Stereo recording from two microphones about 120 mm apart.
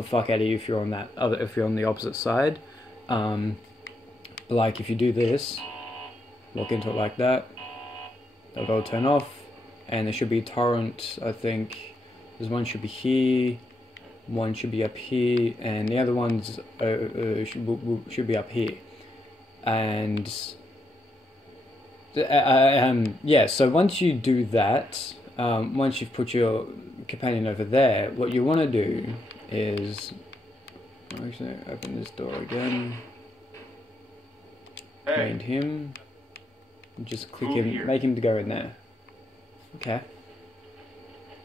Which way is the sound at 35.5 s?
50° left (ahead or behind).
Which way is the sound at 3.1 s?
45° left (ahead or behind).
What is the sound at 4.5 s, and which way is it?
Speech, 50° left (ahead or behind).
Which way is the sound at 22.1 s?
50° left (ahead or behind).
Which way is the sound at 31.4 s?
35° left (ahead or behind).